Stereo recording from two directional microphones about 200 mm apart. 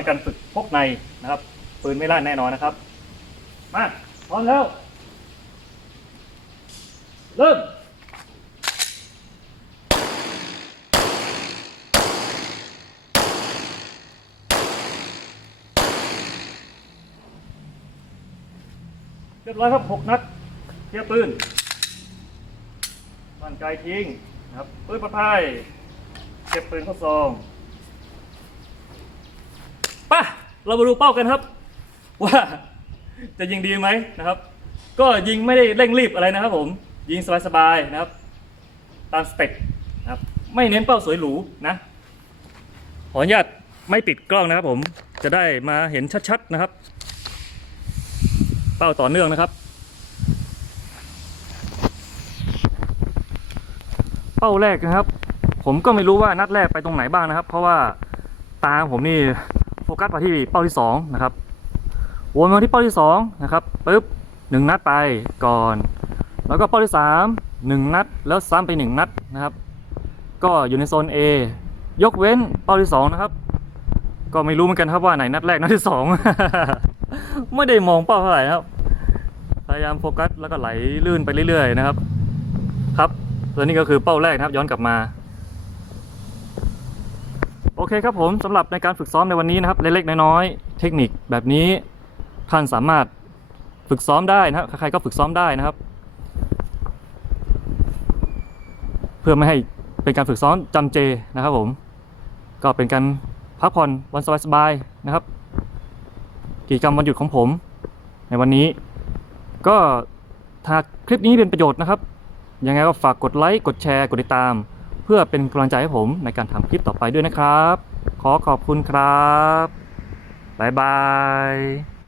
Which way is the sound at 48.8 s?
25° left (ahead or behind).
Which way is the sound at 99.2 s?
15° right (ahead or behind).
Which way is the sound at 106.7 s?
15° right (ahead or behind).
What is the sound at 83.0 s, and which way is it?
Speech, 10° right (ahead or behind).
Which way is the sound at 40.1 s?
10° right (ahead or behind).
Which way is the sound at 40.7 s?
15° right (ahead or behind).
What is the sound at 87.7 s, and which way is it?
Speech, 10° right (ahead or behind).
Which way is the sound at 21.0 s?
10° right (ahead or behind).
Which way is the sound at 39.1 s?
10° right (ahead or behind).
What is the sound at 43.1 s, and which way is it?
A man's voice, centre (ahead or behind).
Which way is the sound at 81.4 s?
10° right (ahead or behind).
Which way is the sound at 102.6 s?
15° right (ahead or behind).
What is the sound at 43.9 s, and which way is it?
Speech, 15° left (ahead or behind).